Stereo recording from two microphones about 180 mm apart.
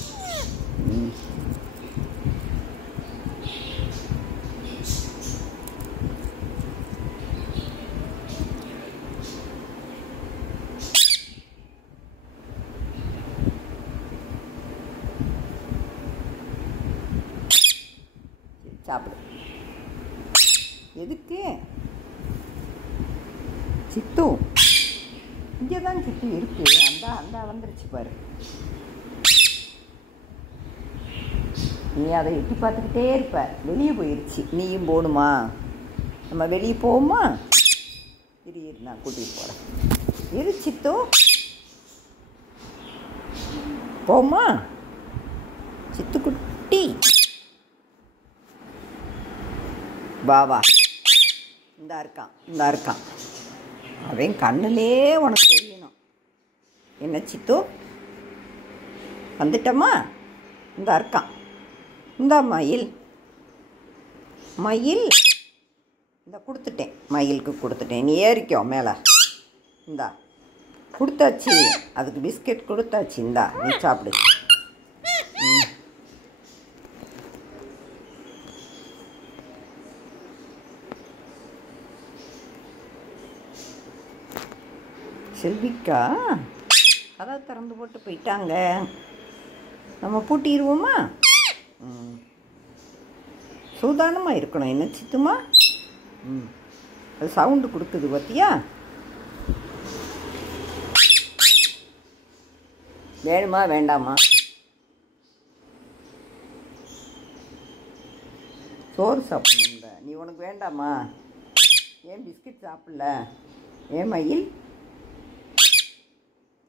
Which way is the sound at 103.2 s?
25° right (ahead or behind).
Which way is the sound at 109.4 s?
30° right (ahead or behind).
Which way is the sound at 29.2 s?
5° right (ahead or behind).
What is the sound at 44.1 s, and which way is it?
Speech, 30° right (ahead or behind).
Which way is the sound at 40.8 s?
5° right (ahead or behind).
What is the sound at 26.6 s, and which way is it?
Speech, 5° right (ahead or behind).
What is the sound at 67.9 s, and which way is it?
Speech, 45° right (ahead or behind).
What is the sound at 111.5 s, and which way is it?
Squeak, 30° right (ahead or behind).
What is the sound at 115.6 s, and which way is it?
Squeak, 30° right (ahead or behind).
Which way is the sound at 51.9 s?
35° right (ahead or behind).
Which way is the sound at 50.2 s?
40° right (ahead or behind).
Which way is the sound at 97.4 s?
15° right (ahead or behind).